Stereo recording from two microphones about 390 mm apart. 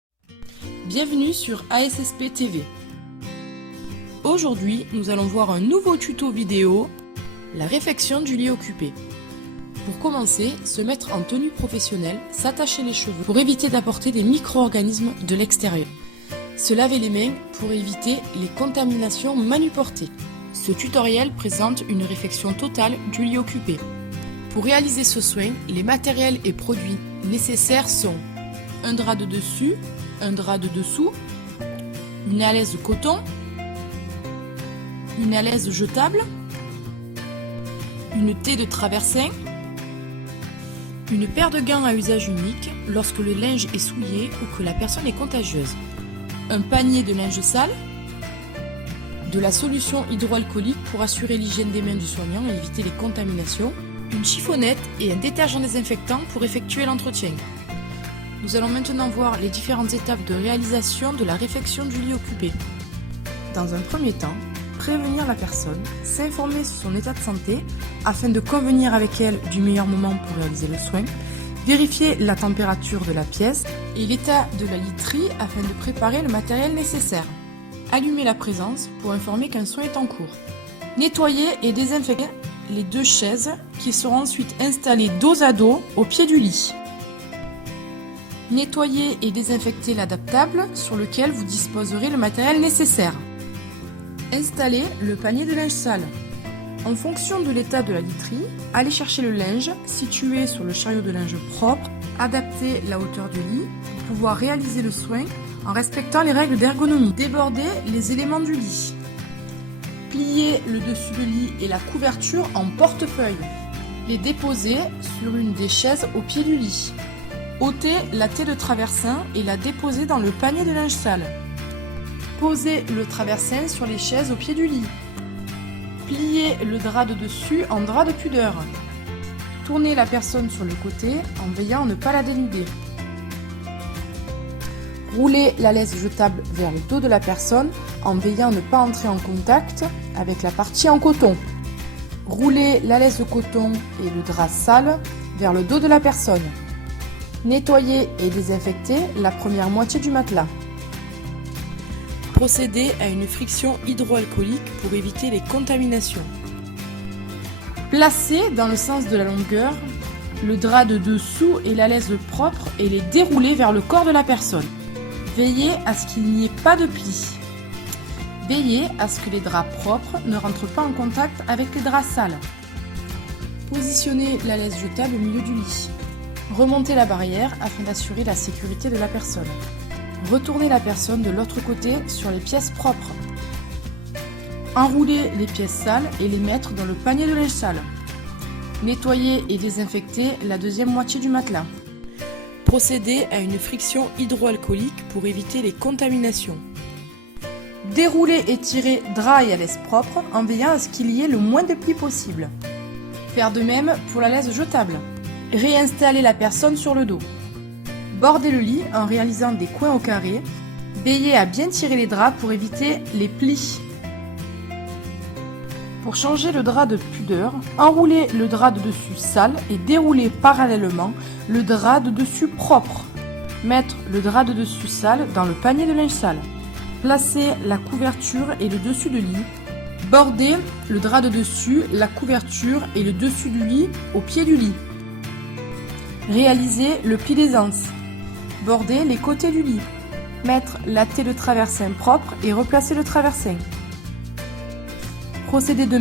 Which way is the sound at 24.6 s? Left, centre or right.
Right.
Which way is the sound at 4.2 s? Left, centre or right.
Centre.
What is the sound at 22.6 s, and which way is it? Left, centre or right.
Speech, centre.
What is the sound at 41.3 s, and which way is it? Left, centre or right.
Speech, centre.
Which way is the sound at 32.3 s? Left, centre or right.
Centre.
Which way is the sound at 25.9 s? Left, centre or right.
Right.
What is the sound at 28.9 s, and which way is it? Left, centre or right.
Speech, centre.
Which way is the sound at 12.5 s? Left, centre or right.
Centre.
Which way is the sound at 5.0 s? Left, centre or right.
Centre.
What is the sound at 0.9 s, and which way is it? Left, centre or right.
Speech, centre.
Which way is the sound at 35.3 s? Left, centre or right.
Centre.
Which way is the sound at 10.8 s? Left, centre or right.
Centre.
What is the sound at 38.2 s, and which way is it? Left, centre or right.
Speech, centre.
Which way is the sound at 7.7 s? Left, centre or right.
Centre.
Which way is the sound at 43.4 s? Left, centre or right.
Centre.